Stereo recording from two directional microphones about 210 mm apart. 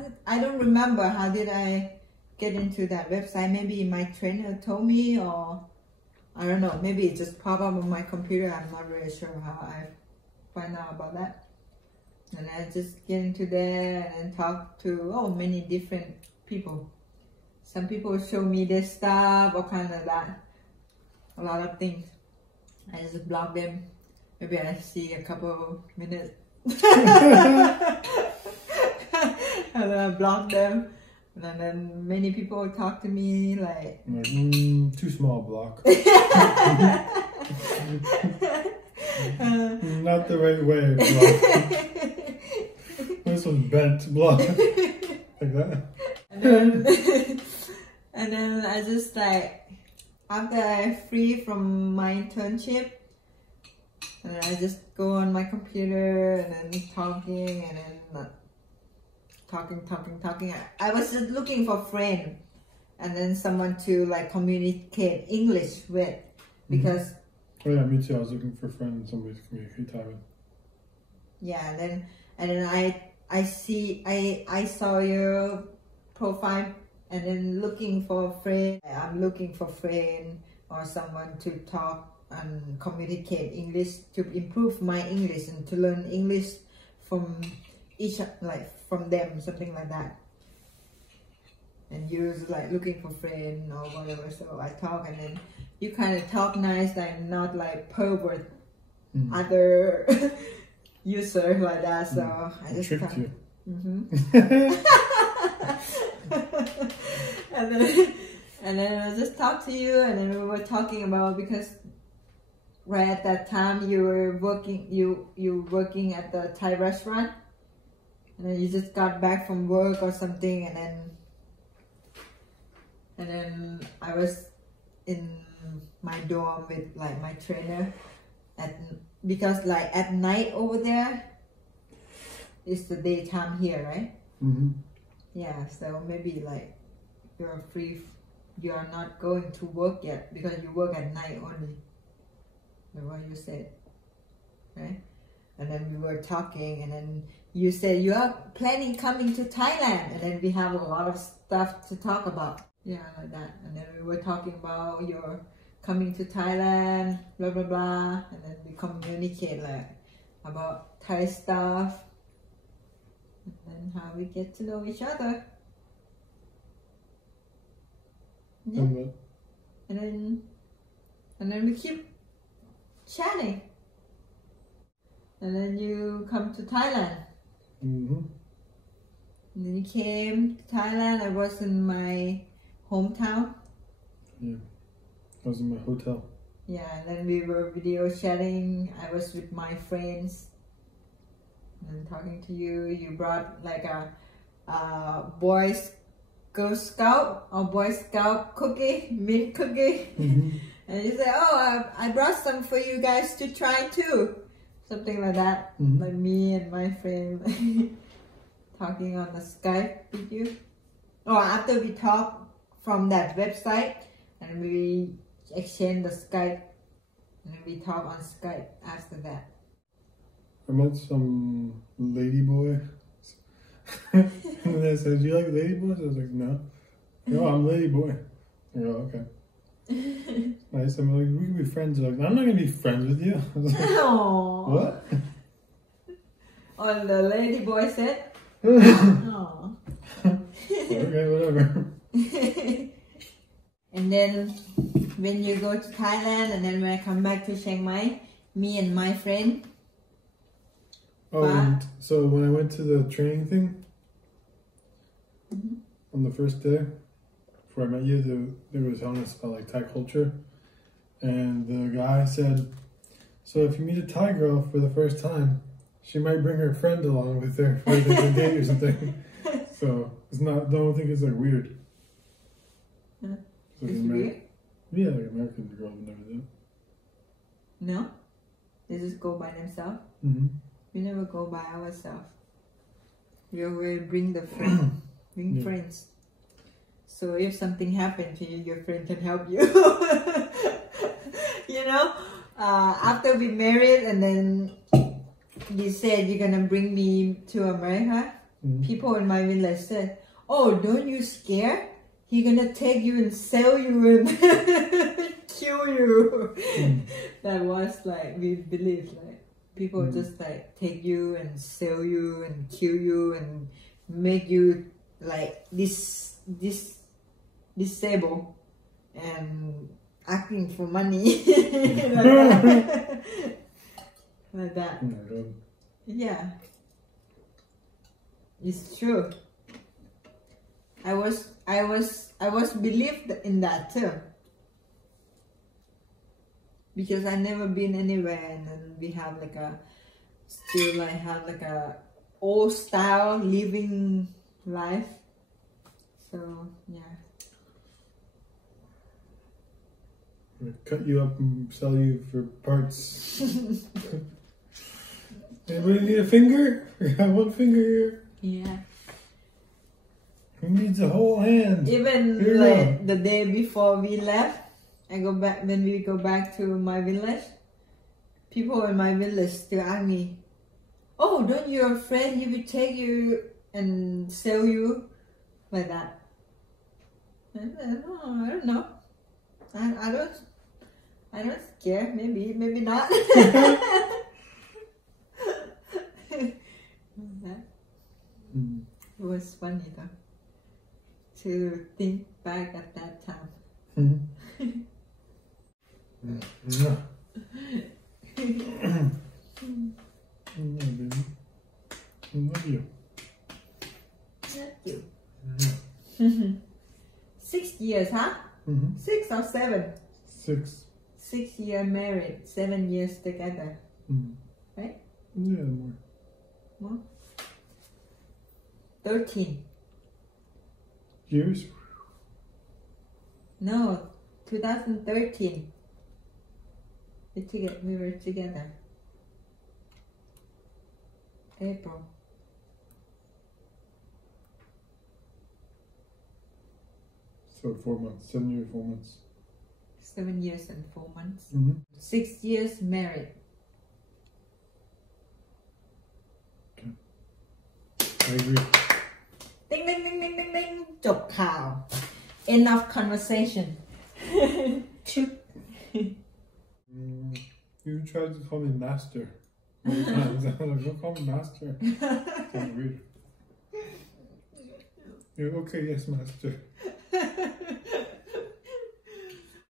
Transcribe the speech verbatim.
I don't remember how did I get into that website. Maybe my trainer told me, or I don't know, maybe it just popped up on my computer. I'm not really sure how I find out about that. And I just get into there and talk to oh many different people. Some people show me this stuff or kind of that, a lot of things. I just block them. Maybe I see a couple minutes and then I block them. And then many people talk to me like mm, too small block. uh, Not the right way of block. This one's bent block. Like that. And then, and then I just like after I free from my internship, and I just go on my computer and then talking and then uh, talking, talking, talking. I, I was just looking for a friend and then someone to like communicate English with, because. Mm-hmm. Oh yeah, me too. I was looking for a friend and somebody to communicate Thai with. Yeah, and then and then I I see I I saw your profile and then looking for a friend. I'm looking for a friend or someone to talk and communicate English, to improve my English and to learn English from each, like from them, something like that. And you're like looking for friend or whatever, so I talk and then you kind of talk nice, like not like pervert mm. other user like that, so mm. I just tricked you. Mm-hmm. and then and then I just talked to you, and then we were talking about, because right at that time you were working you you working at the Thai restaurant, and then you just got back from work or something, and then and then I was in my dorm with like my trainer at, because like at night over there it's the daytime here, right? Mm-hmm. Yeah, so maybe like you're free, you are not going to work yet because you work at night only. That's what you said, right? And then we were talking, and then you said you are planning coming to Thailand, and then we have a lot of stuff to talk about. Yeah, like that. And then we were talking about your coming to Thailand, blah blah blah, and then we communicate like about Thai stuff, and then how we get to know each other. Yeah. Mm-hmm. And then and then we keep chatting, and then you come to Thailand. Mm-hmm. And then you came to Thailand. I was in my hometown. Yeah, I was in my hotel. Yeah, and then we were video chatting. I was with my friends and talking to you. You brought like a, a Boys Girl Scout or Boy Scout cookie, mint cookie. Mm-hmm. And you said, oh, I, I brought some for you guys to try too. Something like that. Mm-hmm. Like me and my friend talking on the Skype with you. Oh, after we talked from that website, and we exchange the Skype, and we talk on Skype after that. I met some ladyboy. And they said, do you like ladyboys? I was like, no. No, I'm ladyboy. I go, okay. Nice. I'm like, we can be friends. They're like, I'm not going to be friends with you. I was like, what? On the ladyboy said? Aww. Okay, whatever. And then when you go to Thailand, and then when I come back to Chiang Mai, me and my friend, Oh, and so when I went to the training thing, mm-hmm. on the first day, before I met you, they, they were telling us about like Thai culture. And the guy said, so if you meet a Thai girl for the first time, she might bring her friend along with her for the date or something. So it's not, don't think it's like weird. Huh? So it's weird? Yeah, like American girls would never do. No? They just go by themselves? Mm-hmm. We never go by ourselves. We always bring the friend, bring yeah. friends. So if something happens to you, your friend can help you. You know, uh, after we married and then you said you're gonna bring me to America, mm-hmm. people in my village said, oh, don't you scared? He's gonna take you and sell you and kill you. Mm. That was like, we believe like, people mm. just like take you and sell you and kill you and make you like this this disabled and asking for money. Like that. Like that. Oh my God. Yeah. It's true. I was I was I was believed in that too. Because I never been anywhere, and then we have like a still like have like a old style living life. So yeah. Cut you up and sell you for parts. Anybody need a finger? We got one finger here. Yeah. Who needs a whole hand? Even here like on. The day before we left, I go back when we go back to my village. People in my village still ask me, "Oh, don't you afraid he will take you and sell you like that?" I said, "Oh, I don't know. I I don't I don't scare. Maybe maybe not." Mm. It was funny though to think back at that time. Mm-hmm. Mm-hmm. Mm-hmm. Baby. I love you. Love you. Mm-hmm. Six years, huh? Mm-hmm. Six or seven? Six. Six years married, seven years together. Mm-hmm. Right? Yeah, more. More? Thirteen. Years? No, two thousand thirteen. We together. We were together. April. So four months. Seven years, four months. Seven years and four months. Mm-hmm. Six years married. Okay. I agree. Ding ding ding ding ding ding. จบข่าว End of conversation. mm, you tried to call me master. Many times. I was like, don't call me master. Sounds weird. You're okay, yes, master.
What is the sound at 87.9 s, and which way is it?
A woman's voice, 15° left (ahead or behind).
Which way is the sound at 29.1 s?
15° left (ahead or behind).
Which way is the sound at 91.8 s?
15° left (ahead or behind).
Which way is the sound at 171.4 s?
20° left (ahead or behind).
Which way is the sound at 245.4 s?
15° left (ahead or behind).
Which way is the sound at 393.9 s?
15° left (ahead or behind).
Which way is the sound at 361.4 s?
10° left (ahead or behind).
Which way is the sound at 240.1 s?
10° left (ahead or behind).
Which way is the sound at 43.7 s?
10° left (ahead or behind).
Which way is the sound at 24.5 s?
15° left (ahead or behind).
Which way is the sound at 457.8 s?
5° left (ahead or behind).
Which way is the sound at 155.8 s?
15° left (ahead or behind).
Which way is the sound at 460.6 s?
5° left (ahead or behind).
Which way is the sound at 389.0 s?
15° left (ahead or behind).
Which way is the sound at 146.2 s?
15° left (ahead or behind).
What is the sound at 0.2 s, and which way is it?
Speech, 15° left (ahead or behind).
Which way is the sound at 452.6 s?
20° left (ahead or behind).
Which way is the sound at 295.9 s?
15° left (ahead or behind).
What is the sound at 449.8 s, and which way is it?
Speech, 15° left (ahead or behind).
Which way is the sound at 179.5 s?
15° left (ahead or behind).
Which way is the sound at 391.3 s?
15° left (ahead or behind).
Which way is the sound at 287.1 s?
15° left (ahead or behind).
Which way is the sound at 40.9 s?
15° left (ahead or behind).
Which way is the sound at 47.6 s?
15° left (ahead or behind).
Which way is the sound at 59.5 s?
15° left (ahead or behind).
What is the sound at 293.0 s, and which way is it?
A woman's voice, 15° left (ahead or behind).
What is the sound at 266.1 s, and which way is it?
A man's voice, 10° left (ahead or behind).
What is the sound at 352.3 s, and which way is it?
Speech, 15° left (ahead or behind).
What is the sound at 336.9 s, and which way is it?
Speech, 20° left (ahead or behind).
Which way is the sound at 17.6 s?
15° left (ahead or behind).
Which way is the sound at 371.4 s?
15° left (ahead or behind).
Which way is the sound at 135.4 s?
15° left (ahead or behind).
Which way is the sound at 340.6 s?
Centre (ahead or behind).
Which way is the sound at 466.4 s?
15° left (ahead or behind).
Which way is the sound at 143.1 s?
15° left (ahead or behind).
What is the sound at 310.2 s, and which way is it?
Speech, 15° left (ahead or behind).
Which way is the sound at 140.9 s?
15° left (ahead or behind).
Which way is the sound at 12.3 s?
15° left (ahead or behind).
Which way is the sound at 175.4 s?
20° left (ahead or behind).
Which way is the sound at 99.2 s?
15° left (ahead or behind).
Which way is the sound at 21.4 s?
15° left (ahead or behind).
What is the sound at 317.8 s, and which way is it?
Speech, 20° left (ahead or behind).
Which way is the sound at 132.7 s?
15° left (ahead or behind).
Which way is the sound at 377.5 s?
15° left (ahead or behind).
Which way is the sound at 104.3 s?
10° left (ahead or behind).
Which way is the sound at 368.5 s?
15° left (ahead or behind).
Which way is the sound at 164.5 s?
15° left (ahead or behind).